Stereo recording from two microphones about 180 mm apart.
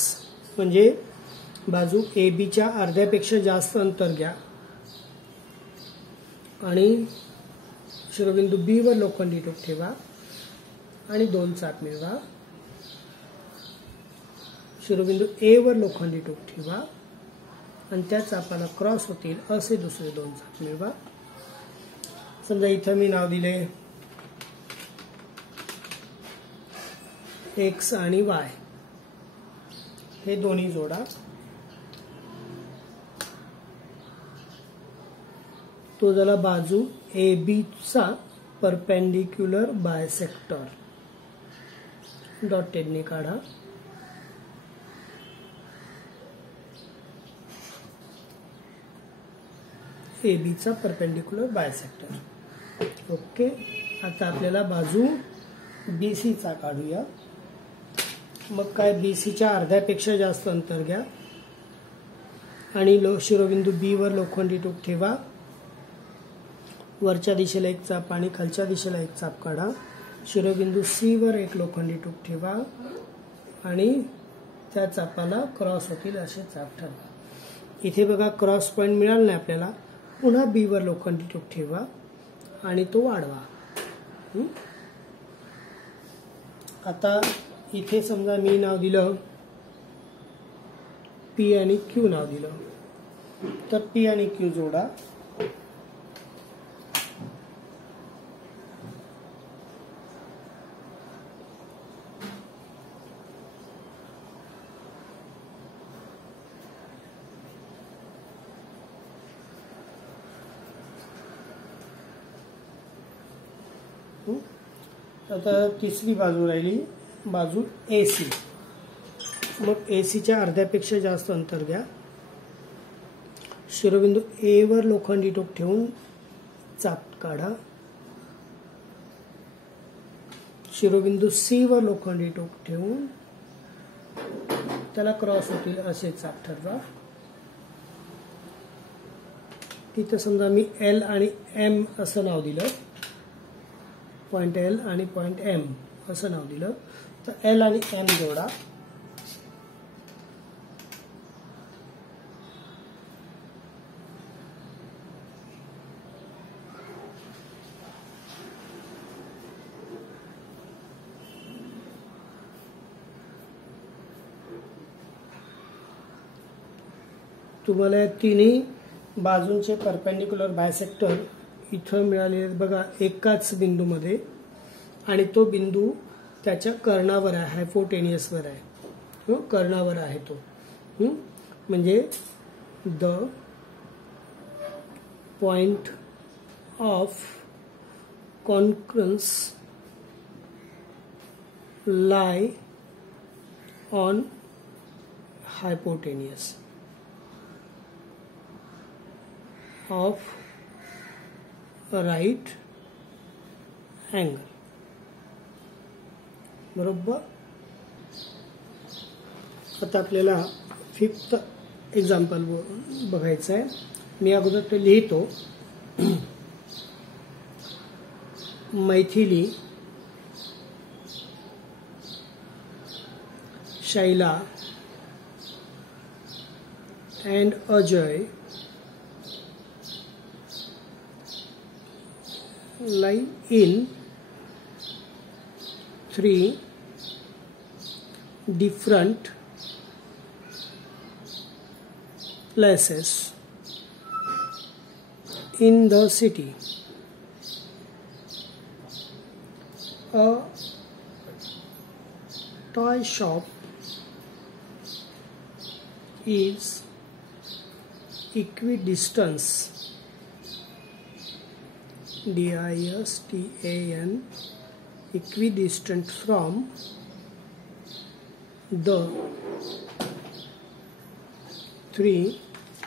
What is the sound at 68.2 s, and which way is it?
Speech, 30° left (ahead or behind).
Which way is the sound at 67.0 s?
40° left (ahead or behind).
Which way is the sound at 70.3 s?
45° left (ahead or behind).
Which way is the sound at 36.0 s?
45° left (ahead or behind).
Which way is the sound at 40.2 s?
65° left (ahead or behind).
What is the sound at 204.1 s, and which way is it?
A woman's voice, 40° left (ahead or behind).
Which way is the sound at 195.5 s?
45° left (ahead or behind).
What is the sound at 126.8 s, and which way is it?
A woman's voice, 40° left (ahead or behind).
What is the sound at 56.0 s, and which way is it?
Speech, 35° left (ahead or behind).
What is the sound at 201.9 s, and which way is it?
Speech, 45° left (ahead or behind).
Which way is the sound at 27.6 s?
60° left (ahead or behind).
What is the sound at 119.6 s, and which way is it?
Speech, 40° left (ahead or behind).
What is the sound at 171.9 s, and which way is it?
Speech, 55° left (ahead or behind).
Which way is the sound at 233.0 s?
70° left (ahead or behind).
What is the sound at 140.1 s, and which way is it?
Speech, 55° left (ahead or behind).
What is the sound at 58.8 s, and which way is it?
Speech, 35° left (ahead or behind).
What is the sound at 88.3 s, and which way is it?
Speech, 45° left (ahead or behind).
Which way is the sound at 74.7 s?
55° left (ahead or behind).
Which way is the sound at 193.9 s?
50° left (ahead or behind).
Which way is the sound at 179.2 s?
60° left (ahead or behind).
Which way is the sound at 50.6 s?
60° left (ahead or behind).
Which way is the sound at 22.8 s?
45° left (ahead or behind).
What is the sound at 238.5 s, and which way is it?
Speech, 65° left (ahead or behind).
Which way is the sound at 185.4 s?
50° left (ahead or behind).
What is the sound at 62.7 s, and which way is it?
Speech, 45° left (ahead or behind).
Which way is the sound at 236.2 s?
75° left (ahead or behind).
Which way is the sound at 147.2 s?
35° left (ahead or behind).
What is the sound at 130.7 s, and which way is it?
Speech, 40° left (ahead or behind).